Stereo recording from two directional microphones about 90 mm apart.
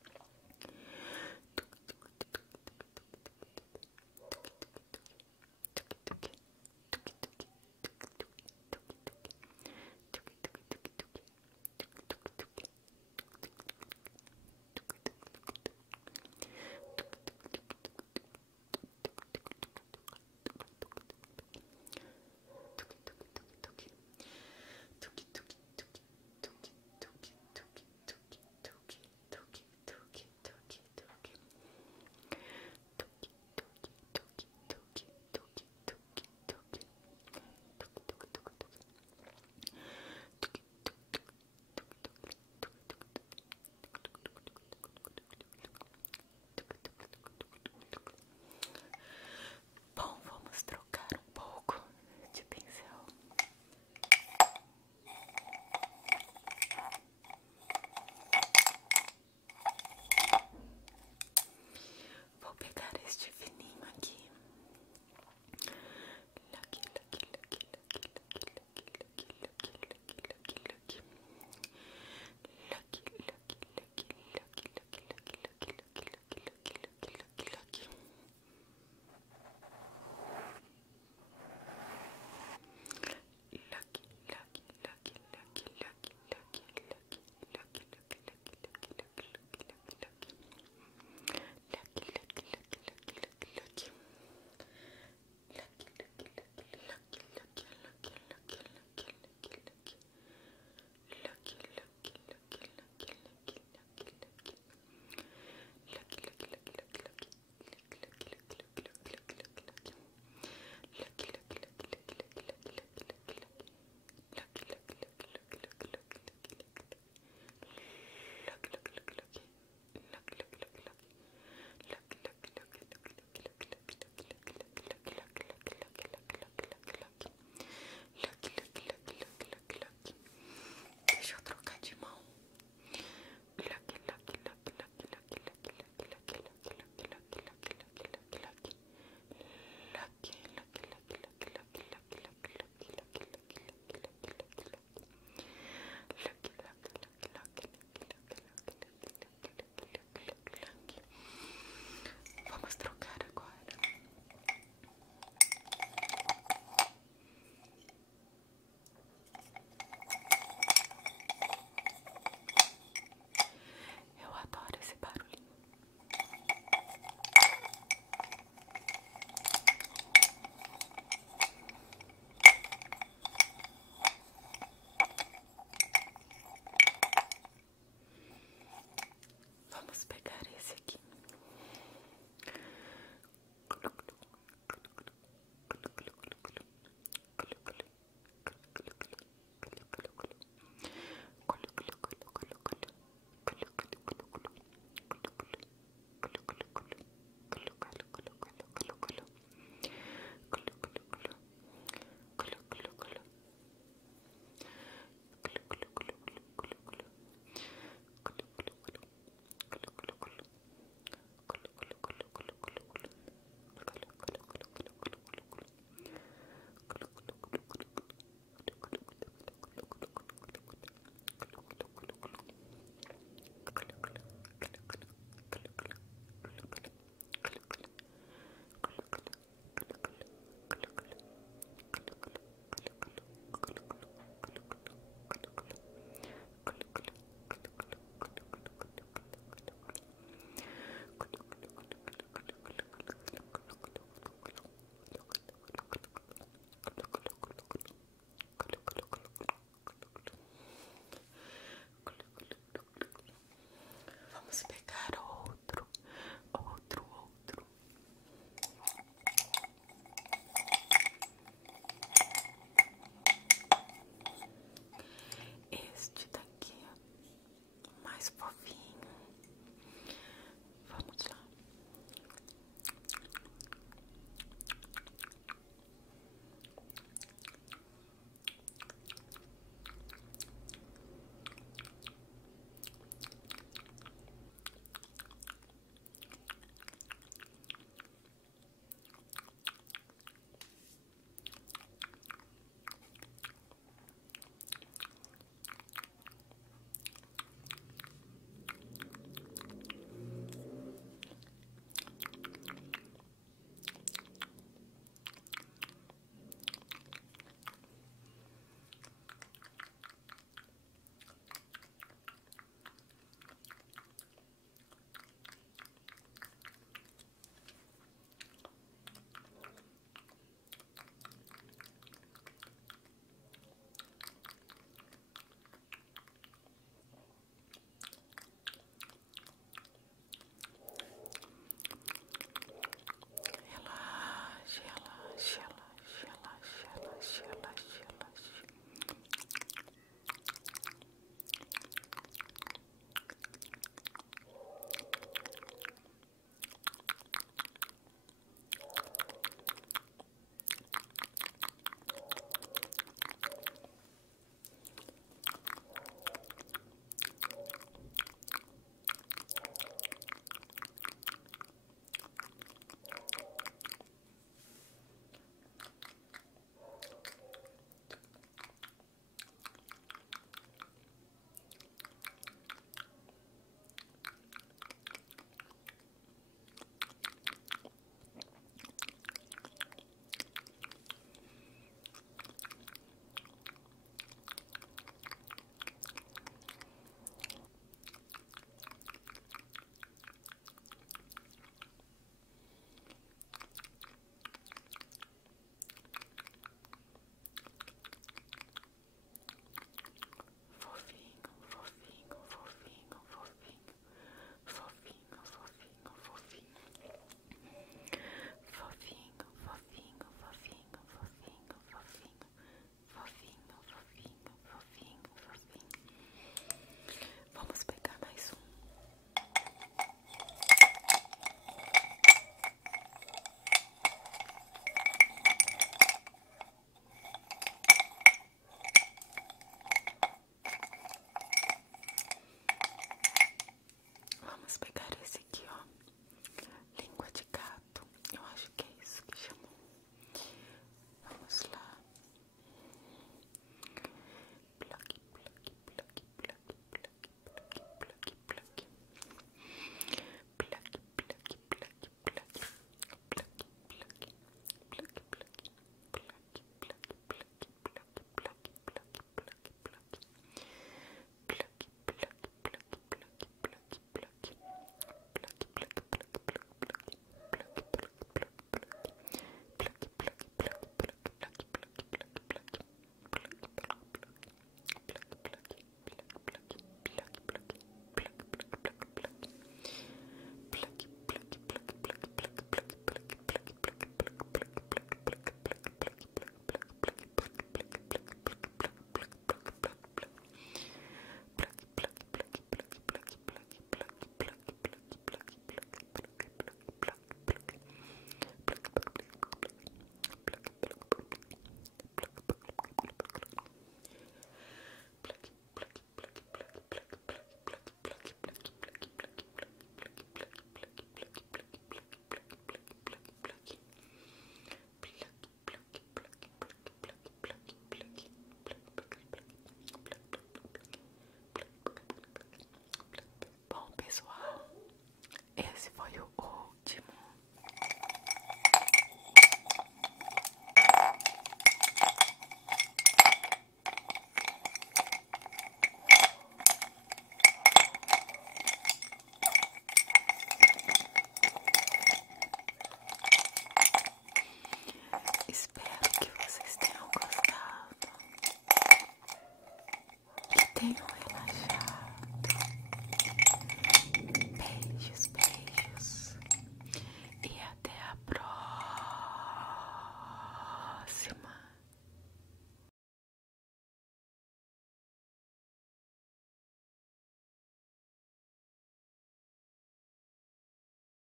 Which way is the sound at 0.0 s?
10° left (ahead or behind).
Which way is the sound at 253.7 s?
Centre (ahead or behind).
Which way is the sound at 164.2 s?
15° right (ahead or behind).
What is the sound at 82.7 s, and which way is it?
Chewing, 10° left (ahead or behind).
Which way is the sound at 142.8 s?
10° right (ahead or behind).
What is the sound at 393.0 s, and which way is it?
Chewing, 10° left (ahead or behind).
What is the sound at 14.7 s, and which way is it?
Biting, 25° right (ahead or behind).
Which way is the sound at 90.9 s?
15° right (ahead or behind).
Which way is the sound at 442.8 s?
15° left (ahead or behind).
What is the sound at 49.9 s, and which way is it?
Whispering, 20° left (ahead or behind).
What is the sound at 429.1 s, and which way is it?
Dishes, 15° right (ahead or behind).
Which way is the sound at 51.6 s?
15° right (ahead or behind).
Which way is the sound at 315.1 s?
5° left (ahead or behind).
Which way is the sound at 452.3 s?
20° right (ahead or behind).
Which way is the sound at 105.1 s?
15° left (ahead or behind).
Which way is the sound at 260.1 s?
25° left (ahead or behind).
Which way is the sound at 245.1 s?
35° left (ahead or behind).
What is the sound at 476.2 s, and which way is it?
Whispering, 15° right (ahead or behind).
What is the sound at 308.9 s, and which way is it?
Biting, 5° left (ahead or behind).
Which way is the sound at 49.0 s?
5° left (ahead or behind).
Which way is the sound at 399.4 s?
15° left (ahead or behind).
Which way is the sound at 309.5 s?
5° left (ahead or behind).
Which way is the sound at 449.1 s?
5° right (ahead or behind).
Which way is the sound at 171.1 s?
15° left (ahead or behind).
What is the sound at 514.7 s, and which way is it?
Whispering, 5° right (ahead or behind).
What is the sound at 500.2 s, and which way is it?
Biting, 30° right (ahead or behind).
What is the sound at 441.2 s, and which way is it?
Whispering, 25° left (ahead or behind).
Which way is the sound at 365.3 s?
5° left (ahead or behind).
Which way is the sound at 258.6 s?
15° left (ahead or behind).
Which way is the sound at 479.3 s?
Centre (ahead or behind).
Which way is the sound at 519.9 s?
5° right (ahead or behind).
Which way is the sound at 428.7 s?
15° right (ahead or behind).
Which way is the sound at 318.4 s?
5° left (ahead or behind).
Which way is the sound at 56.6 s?
20° left (ahead or behind).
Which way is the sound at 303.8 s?
10° right (ahead or behind).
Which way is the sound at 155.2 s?
5° left (ahead or behind).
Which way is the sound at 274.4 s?
25° left (ahead or behind).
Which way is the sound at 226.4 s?
20° left (ahead or behind).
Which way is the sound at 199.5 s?
5° left (ahead or behind).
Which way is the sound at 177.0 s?
10° left (ahead or behind).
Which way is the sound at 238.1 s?
30° left (ahead or behind).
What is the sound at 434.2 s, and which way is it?
Whispering, 15° left (ahead or behind).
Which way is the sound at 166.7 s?
10° left (ahead or behind).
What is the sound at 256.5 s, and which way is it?
Whispering, 35° right (ahead or behind).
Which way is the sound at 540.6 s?
30° left (ahead or behind).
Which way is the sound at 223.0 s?
10° right (ahead or behind).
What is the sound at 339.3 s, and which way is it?
Chewing, centre (ahead or behind).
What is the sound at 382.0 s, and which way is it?
Biting, 10° left (ahead or behind).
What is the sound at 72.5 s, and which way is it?
Whispering, 15° right (ahead or behind).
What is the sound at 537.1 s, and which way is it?
Cutlery, 25° right (ahead or behind).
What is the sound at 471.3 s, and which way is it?
Whispering, 5° right (ahead or behind).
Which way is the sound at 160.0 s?
20° left (ahead or behind).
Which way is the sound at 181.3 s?
15° left (ahead or behind).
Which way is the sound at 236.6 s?
25° left (ahead or behind).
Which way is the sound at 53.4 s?
35° left (ahead or behind).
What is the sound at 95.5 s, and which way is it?
Whispering, 5° left (ahead or behind).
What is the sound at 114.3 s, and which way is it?
Whispering, 15° left (ahead or behind).